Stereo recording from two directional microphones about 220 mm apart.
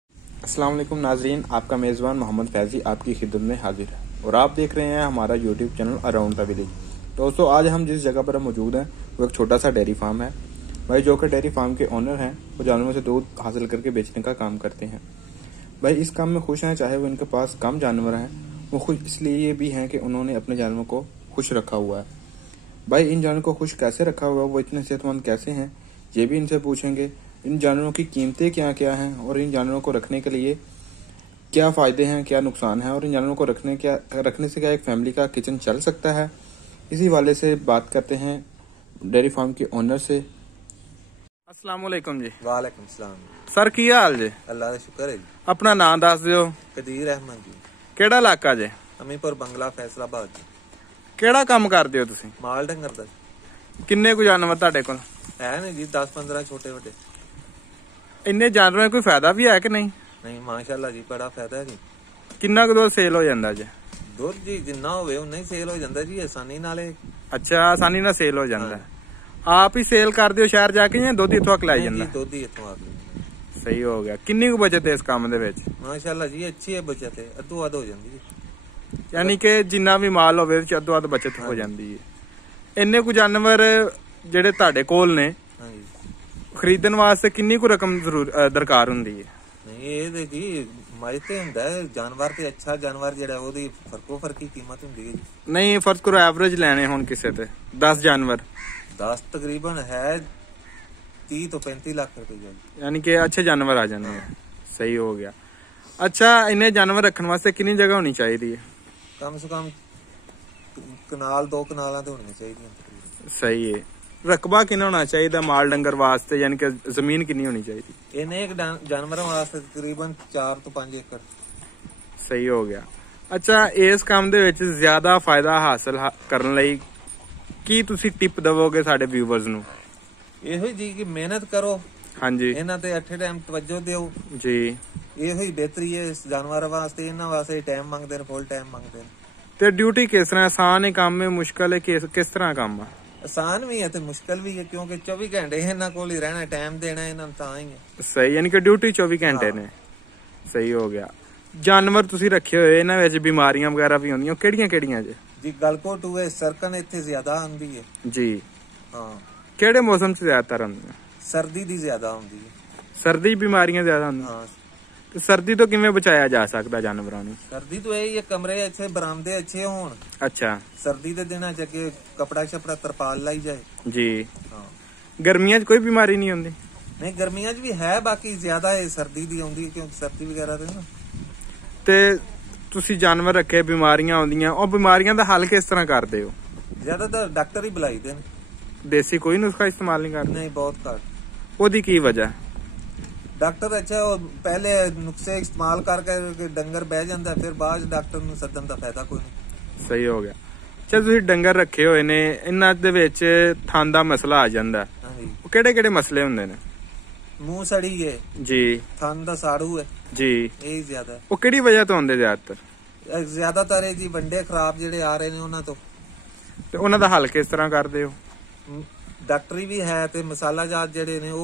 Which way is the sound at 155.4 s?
15° left (ahead or behind).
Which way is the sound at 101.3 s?
15° left (ahead or behind).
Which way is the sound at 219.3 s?
10° left (ahead or behind).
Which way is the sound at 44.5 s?
15° left (ahead or behind).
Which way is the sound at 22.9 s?
35° right (ahead or behind).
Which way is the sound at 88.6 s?
10° left (ahead or behind).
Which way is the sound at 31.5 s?
35° right (ahead or behind).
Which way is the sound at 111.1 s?
15° left (ahead or behind).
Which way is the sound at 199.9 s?
10° left (ahead or behind).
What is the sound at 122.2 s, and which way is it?
Speech, 10° left (ahead or behind).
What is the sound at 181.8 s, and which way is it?
A man's voice, 10° left (ahead or behind).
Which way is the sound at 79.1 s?
10° left (ahead or behind).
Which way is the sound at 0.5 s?
25° right (ahead or behind).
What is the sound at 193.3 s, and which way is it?
A man's voice, 15° left (ahead or behind).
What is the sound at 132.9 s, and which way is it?
Speech, 5° left (ahead or behind).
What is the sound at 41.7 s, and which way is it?
A man's voice, 10° left (ahead or behind).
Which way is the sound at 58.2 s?
10° left (ahead or behind).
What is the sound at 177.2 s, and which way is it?
A man's voice, 10° left (ahead or behind).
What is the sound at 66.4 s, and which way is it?
Speech, 10° left (ahead or behind).